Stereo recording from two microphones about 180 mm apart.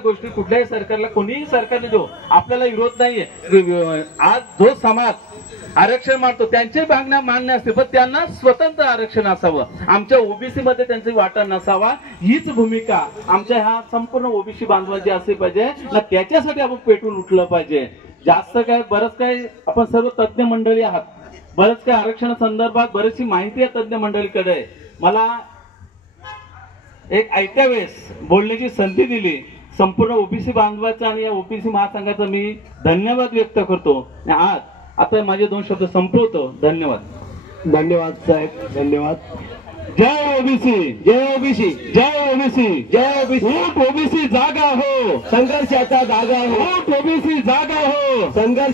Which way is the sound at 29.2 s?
60° left (ahead or behind).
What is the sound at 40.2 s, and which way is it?
A man's voice, 50° left (ahead or behind).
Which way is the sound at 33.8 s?
55° left (ahead or behind).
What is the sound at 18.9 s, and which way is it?
Speech, 25° left (ahead or behind).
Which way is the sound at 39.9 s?
30° left (ahead or behind).